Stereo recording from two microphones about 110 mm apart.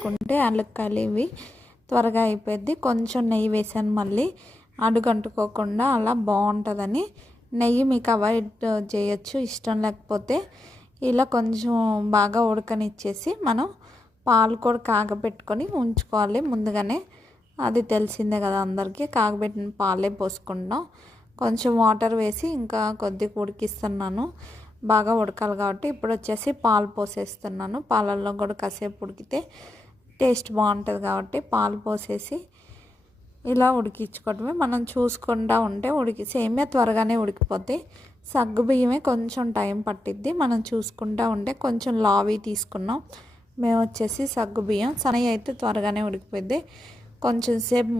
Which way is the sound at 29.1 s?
5° left (ahead or behind).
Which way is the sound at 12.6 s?
10° left (ahead or behind).